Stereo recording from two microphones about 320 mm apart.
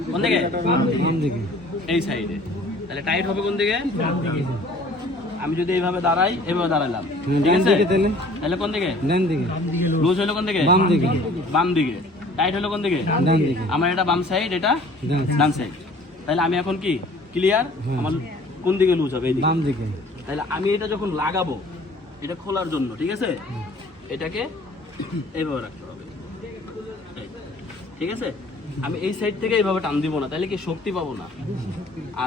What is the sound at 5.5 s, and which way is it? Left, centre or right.
A man's voice, centre.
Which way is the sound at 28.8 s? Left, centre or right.
Centre.